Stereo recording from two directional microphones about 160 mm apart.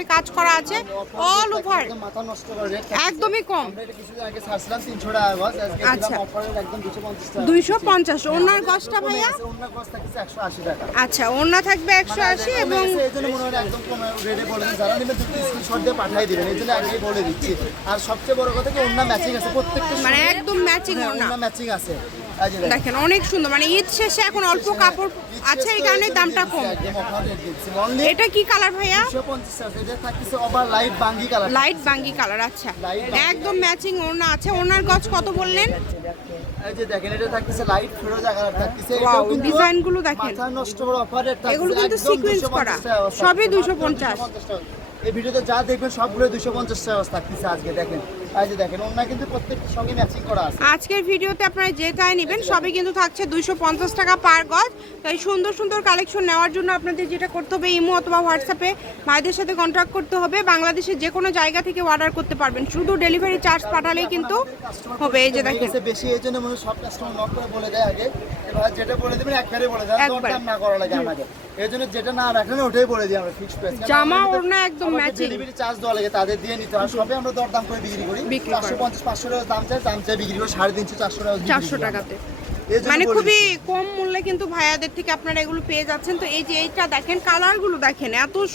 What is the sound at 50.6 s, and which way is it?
Speech, 10° left (ahead or behind).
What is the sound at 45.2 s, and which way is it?
Speech, 15° right (ahead or behind).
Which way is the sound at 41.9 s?
20° left (ahead or behind).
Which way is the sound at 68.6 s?
15° right (ahead or behind).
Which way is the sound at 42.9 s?
10° right (ahead or behind).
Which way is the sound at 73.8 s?
10° left (ahead or behind).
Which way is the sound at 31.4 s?
15° left (ahead or behind).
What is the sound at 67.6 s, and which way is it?
A man's voice, 30° right (ahead or behind).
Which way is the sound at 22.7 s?
10° left (ahead or behind).